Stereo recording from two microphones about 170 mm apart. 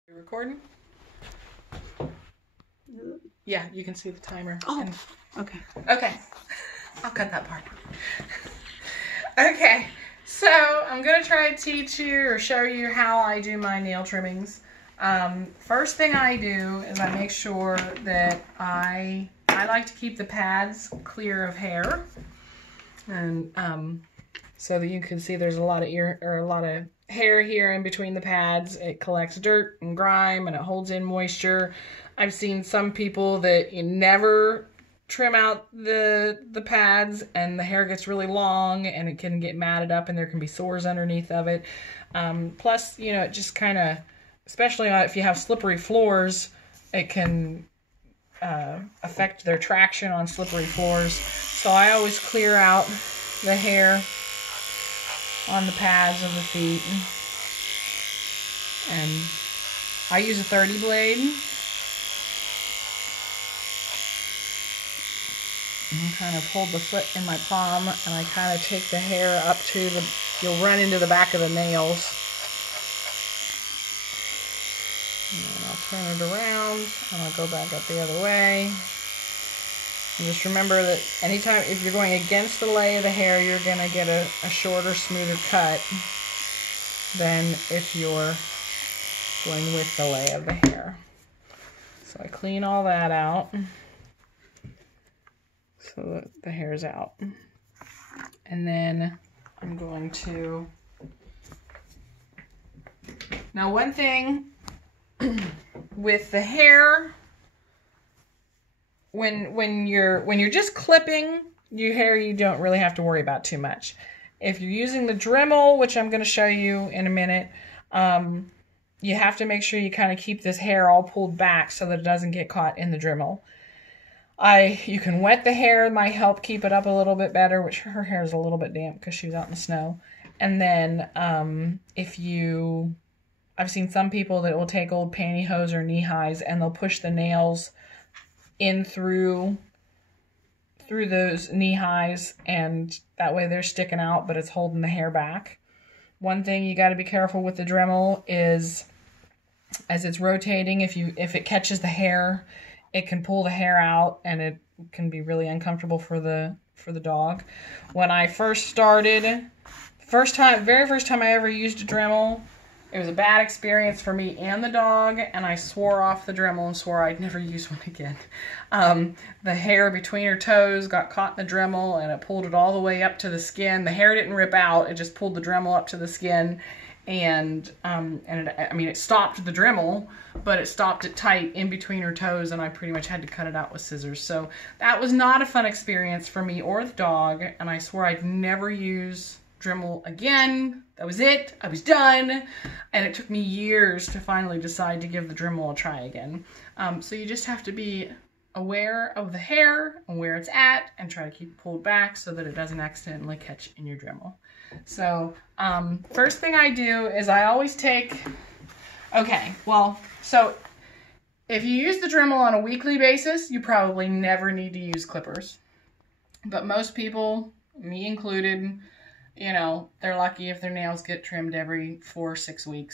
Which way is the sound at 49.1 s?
45° left (ahead or behind).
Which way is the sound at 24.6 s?
45° left (ahead or behind).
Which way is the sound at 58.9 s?
30° left (ahead or behind).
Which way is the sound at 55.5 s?
35° left (ahead or behind).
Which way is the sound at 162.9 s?
5° left (ahead or behind).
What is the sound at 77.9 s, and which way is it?
Speech, 25° left (ahead or behind).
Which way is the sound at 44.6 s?
40° left (ahead or behind).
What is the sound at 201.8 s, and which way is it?
Speech, 10° left (ahead or behind).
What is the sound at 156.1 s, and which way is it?
Speech, 40° left (ahead or behind).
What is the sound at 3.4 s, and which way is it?
Speech, 15° right (ahead or behind).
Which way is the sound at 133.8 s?
40° left (ahead or behind).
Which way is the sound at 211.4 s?
5° left (ahead or behind).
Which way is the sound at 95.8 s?
55° left (ahead or behind).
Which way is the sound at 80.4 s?
30° left (ahead or behind).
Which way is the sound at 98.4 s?
55° left (ahead or behind).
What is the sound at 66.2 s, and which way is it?
Speech, 30° left (ahead or behind).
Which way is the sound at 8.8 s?
5° left (ahead or behind).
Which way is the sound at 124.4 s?
40° left (ahead or behind).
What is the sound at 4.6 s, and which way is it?
Speech, centre (ahead or behind).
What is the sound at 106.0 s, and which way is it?
A woman's voice, 15° left (ahead or behind).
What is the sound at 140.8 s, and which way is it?
Speech, 40° left (ahead or behind).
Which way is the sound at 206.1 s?
10° left (ahead or behind).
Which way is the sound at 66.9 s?
25° left (ahead or behind).